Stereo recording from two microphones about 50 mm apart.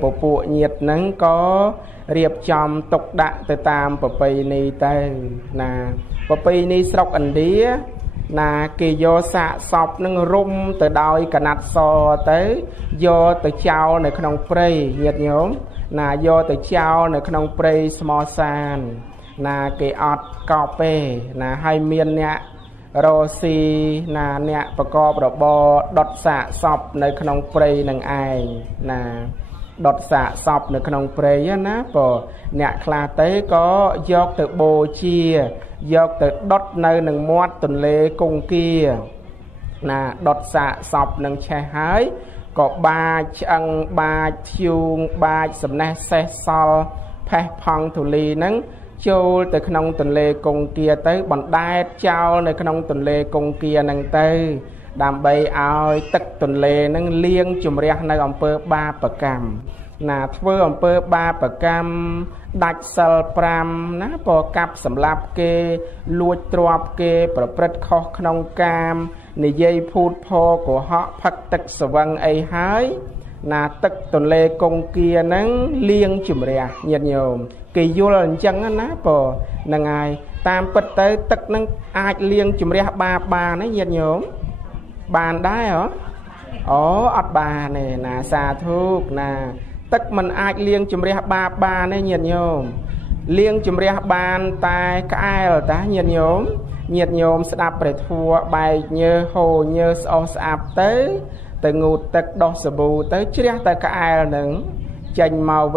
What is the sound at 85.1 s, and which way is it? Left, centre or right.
Mantra, right.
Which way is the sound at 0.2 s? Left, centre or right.
Right.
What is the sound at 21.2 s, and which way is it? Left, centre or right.
A woman's voice, right.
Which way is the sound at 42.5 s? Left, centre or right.
Right.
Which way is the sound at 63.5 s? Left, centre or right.
Right.